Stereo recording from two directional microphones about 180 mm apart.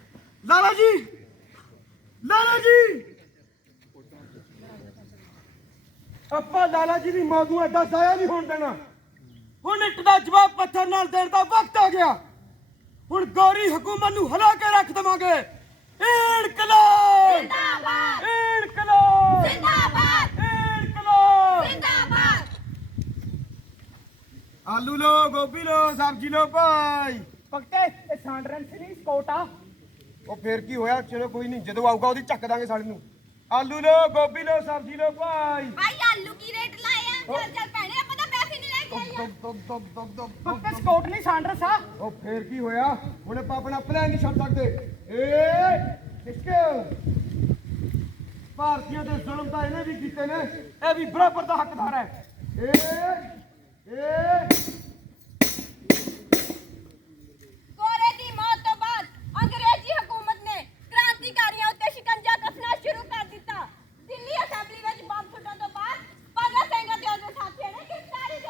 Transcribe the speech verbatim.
ਲਾਲਾ ਜੀ ਲਾਲਾ ਜੀ ਆਪਾਂ ਲਾਲਾ ਜੀ ਦੀ ਮੌਤ ਨੂੰ ਐਡਾ ਜ਼ਾਇਆ ਨਹੀਂ ਹੋਣ ਦੇਣਾ। ਹੁਣ ਇੱਟ ਦਾ ਜਵਾਬ ਪੱਥਰ ਨਾਲ ਦੇਣ ਦਾ ਵਕਤ ਆ ਗਿਆ। ਹੁਣ ਗੌਰੀ ਹਕੂਮਤ ਨੂੰ ਹਿਲਾ ਕੇ ਰੱਖ ਦੇਵਾਂਗੇ। ਇਨਕਲਾਬ ਜ਼ਿੰਦਾਬਾਦ, ਇਨਕਲਾਬ ਜ਼ਿੰਦਾਬਾਦ, ਇਨਕਲਾਬ ਜ਼ਿੰਦਾਬਾਦ। ਆਲੂ लो, गोभी लो, सब्जी लो भाई। पक्के ਇਹ ਸਾਂਡਰਨ ਸੀ ਨਹੀਂ ਸਕੋਟਾ। ਉਹ ਫੇਰ ਕੀ ਹੋਇਆ, ਚਲੋ ਕੋਈ ਨਹੀਂ, ਜਦੋਂ ਆਊਗਾ ਉਹਦੀ ਚੱਕ ਦਾਂਗੇ ਸਾਲੇ ਨੂੰ। ਆਲੂ लो, गोभी लो, सब्जी लो भाई। भाई आलू की रेट लाए हैं, चल चल पहले ਆਪਾਂ ਤਾਂ ਪੈਸੇ ਨਹੀਂ ਲੈ ਕੇ ਆਏ। ਪੱਕੇ ਸਕੋਟ ਨਹੀਂ ਸਾਂਡਰ ਸਾ। ਉਹ ਫੇਰ ਕੀ ਹੋਇਆ, ਹੁਣ ਆਪਾਂ ਆਪਣਾ ਪਲਾਨ ਨਹੀਂ ਛੱਡ ਸਕਦੇ। ਏ ਇਸਕੇ ਭਾਰਤੀਆਂ ਦੇ ਜ਼ੁਲਮ ਤਾਂ ਇਹਨੇ ਵੀ ਕੀਤੇ ਨੇ, ਇਹ ਵੀ ਬਰਾਬਰ ਦਾ ਹੱਕਦਾਰ ਹੈ। ਏ ਏ ਗੋਰੇ ਦੀ ਮੌਤ ਤੋਂ ਬਾਅਦ ਅੰਗਰੇਜ਼ੀ ਹਕੂਮਤ ਨੇ ਕ੍ਰਾਂਤੀਕਾਰੀਆਂ ਉੱਤੇ ਸ਼ਿਕੰਜਾ ਕੱਸਣਾ ਸ਼ੁਰੂ ਕਰ ਦਿੱਤਾ। ਦਿੱਲੀ ਅਸੈਂਬਲੀ ਵਿੱਚ ਬੰਬ ਸੁੱਟਣ ਤੋਂ ਬਾਅਦ ਭਗਤ ਸਿੰਘ ਅਤੇ ਉਹਦੇ ਸਾਥੀਆਂ ਨੇ ਗ੍ਰਿਫਤਾਰੀ ਦੇ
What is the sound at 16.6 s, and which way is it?
Speech, 30° left (ahead or behind).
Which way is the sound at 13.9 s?
5° right (ahead or behind).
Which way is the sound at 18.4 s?
5° right (ahead or behind).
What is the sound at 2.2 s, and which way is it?
A man's voice, 10° left (ahead or behind).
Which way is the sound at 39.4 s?
15° right (ahead or behind).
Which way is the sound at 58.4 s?
Centre (ahead or behind).